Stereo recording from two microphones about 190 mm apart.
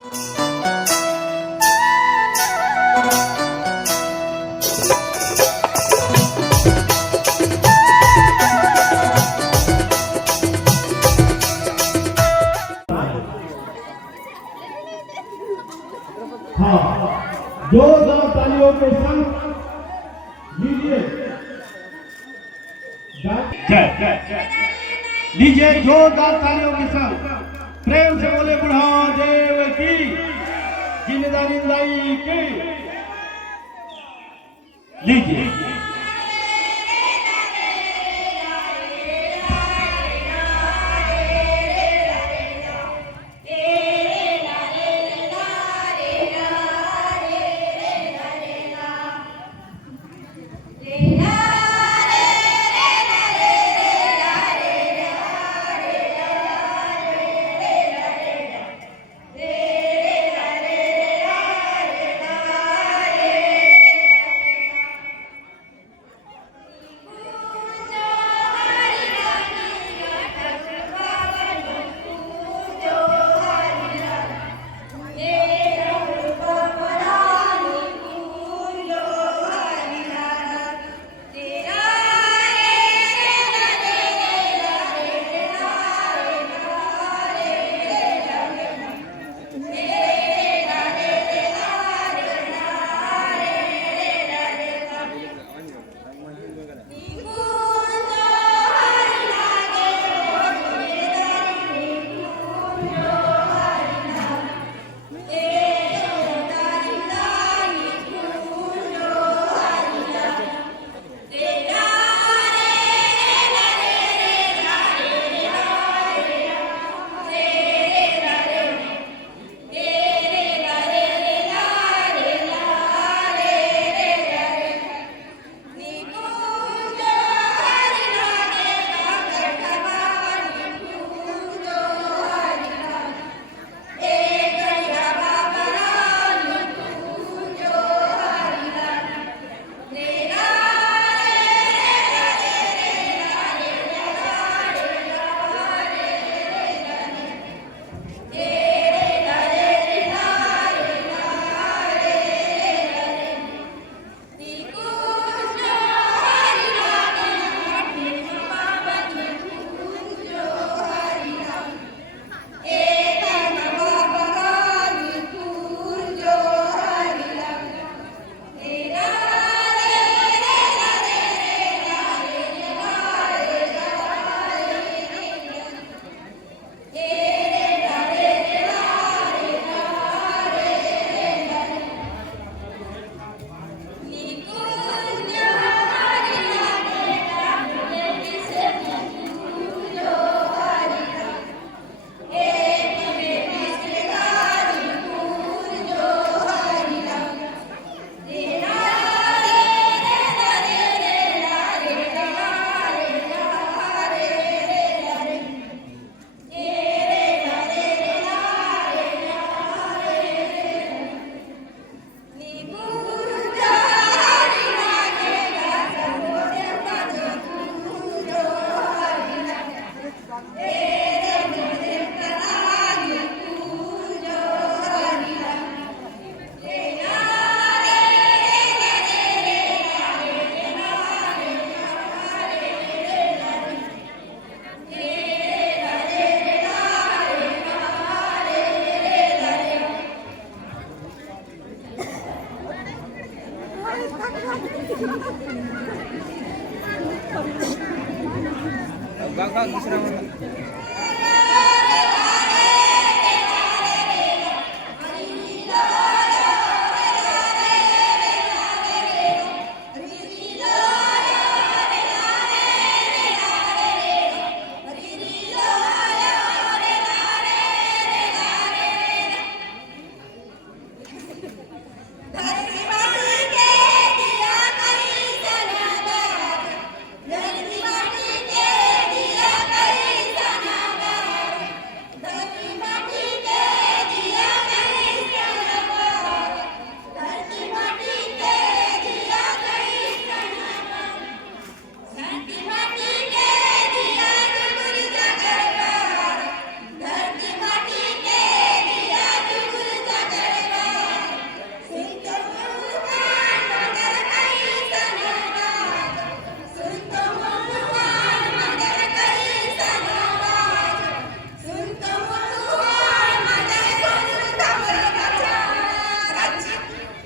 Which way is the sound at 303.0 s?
60° right (ahead or behind).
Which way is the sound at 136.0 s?
60° right (ahead or behind).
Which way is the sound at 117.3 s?
65° right (ahead or behind).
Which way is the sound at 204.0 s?
60° right (ahead or behind).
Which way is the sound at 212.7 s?
60° right (ahead or behind).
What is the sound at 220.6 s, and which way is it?
Choir, 60° right (ahead or behind).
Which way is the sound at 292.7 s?
65° right (ahead or behind).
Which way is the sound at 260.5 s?
60° right (ahead or behind).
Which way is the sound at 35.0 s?
40° left (ahead or behind).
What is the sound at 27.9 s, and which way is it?
Music, 40° left (ahead or behind).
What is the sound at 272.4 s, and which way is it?
Singing, 60° right (ahead or behind).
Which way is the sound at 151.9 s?
65° right (ahead or behind).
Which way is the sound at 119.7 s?
65° right (ahead or behind).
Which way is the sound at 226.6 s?
60° right (ahead or behind).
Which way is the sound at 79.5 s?
40° right (ahead or behind).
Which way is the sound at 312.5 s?
60° right (ahead or behind).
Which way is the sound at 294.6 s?
65° right (ahead or behind).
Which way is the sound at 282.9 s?
60° right (ahead or behind).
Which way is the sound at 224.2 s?
55° right (ahead or behind).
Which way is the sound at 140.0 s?
60° right (ahead or behind).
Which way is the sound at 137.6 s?
60° right (ahead or behind).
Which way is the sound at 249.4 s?
60° right (ahead or behind).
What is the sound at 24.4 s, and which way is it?
Speech, 40° left (ahead or behind).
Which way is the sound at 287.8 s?
60° right (ahead or behind).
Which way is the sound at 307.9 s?
60° right (ahead or behind).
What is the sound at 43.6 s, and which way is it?
Choir, 35° left (ahead or behind).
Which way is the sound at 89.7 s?
60° right (ahead or behind).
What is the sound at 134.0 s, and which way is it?
Choir, 60° right (ahead or behind).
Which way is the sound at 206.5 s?
60° right (ahead or behind).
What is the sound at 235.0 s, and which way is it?
Choir, 65° right (ahead or behind).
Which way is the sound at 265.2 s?
65° right (ahead or behind).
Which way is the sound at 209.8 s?
60° right (ahead or behind).